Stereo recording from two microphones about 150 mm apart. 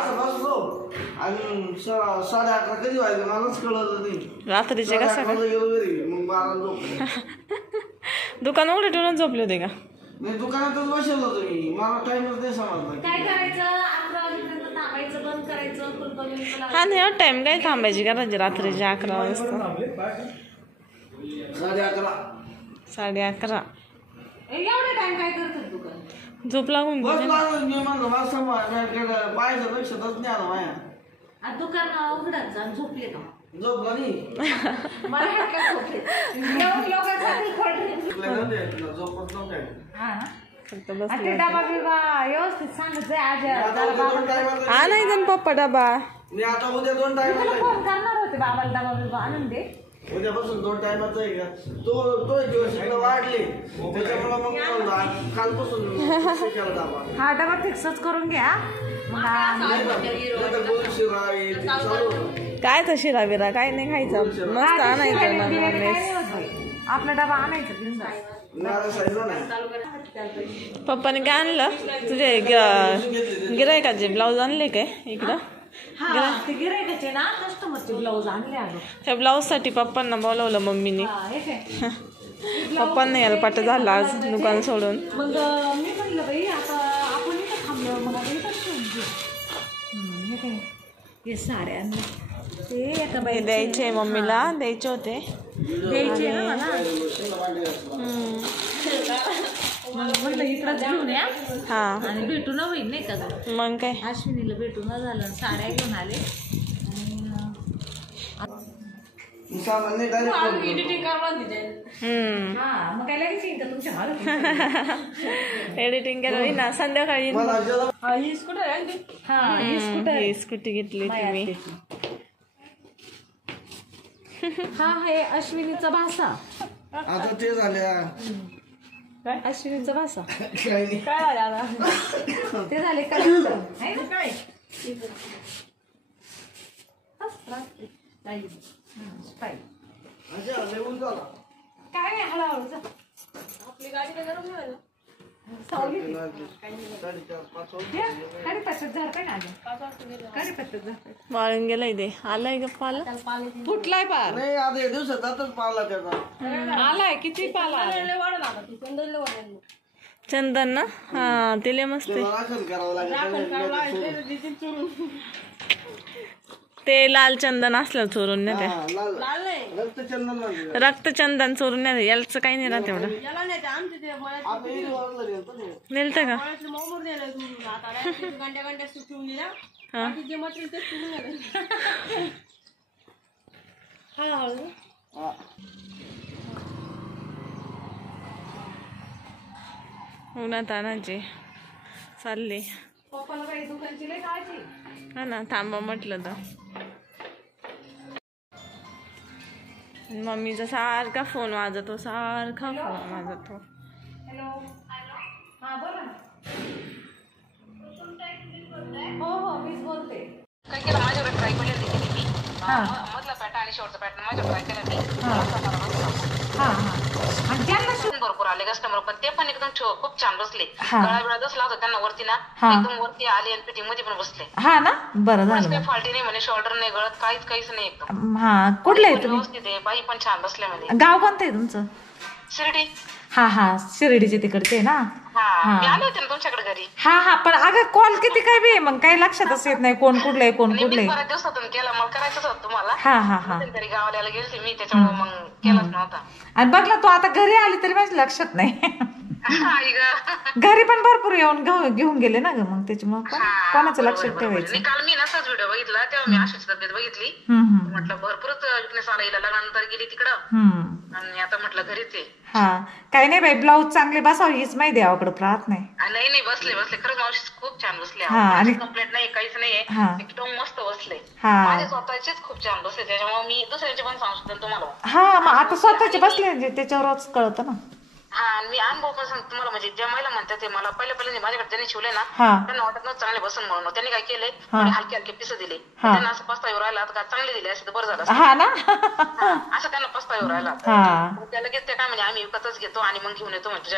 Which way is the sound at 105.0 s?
10° right (ahead or behind).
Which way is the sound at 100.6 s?
15° right (ahead or behind).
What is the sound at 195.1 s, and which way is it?
A woman's voice, centre (ahead or behind).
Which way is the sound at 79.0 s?
10° left (ahead or behind).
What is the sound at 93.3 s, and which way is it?
A woman's voice, 10° left (ahead or behind).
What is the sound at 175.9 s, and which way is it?
A woman's voice, 10° left (ahead or behind).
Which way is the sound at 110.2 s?
Centre (ahead or behind).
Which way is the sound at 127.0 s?
90° left.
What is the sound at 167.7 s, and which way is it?
A woman's voice, 5° left (ahead or behind).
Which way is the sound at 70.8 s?
Centre (ahead or behind).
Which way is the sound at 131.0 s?
10° left (ahead or behind).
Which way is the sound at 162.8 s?
15° left (ahead or behind).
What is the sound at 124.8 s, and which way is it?
A woman's voice, 90° right.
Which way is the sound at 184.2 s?
90° left.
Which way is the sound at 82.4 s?
20° left (ahead or behind).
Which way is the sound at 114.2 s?
5° left (ahead or behind).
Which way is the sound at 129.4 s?
90° right.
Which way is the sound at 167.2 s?
20° left (ahead or behind).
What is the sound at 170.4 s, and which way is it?
A woman's voice, 5° left (ahead or behind).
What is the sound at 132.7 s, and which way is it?
A woman's voice, 60° right (ahead or behind).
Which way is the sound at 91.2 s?
55° right (ahead or behind).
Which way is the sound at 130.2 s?
75° right (ahead or behind).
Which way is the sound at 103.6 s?
10° left (ahead or behind).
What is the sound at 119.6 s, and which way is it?
A woman's voice, 10° left (ahead or behind).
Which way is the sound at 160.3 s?
15° right (ahead or behind).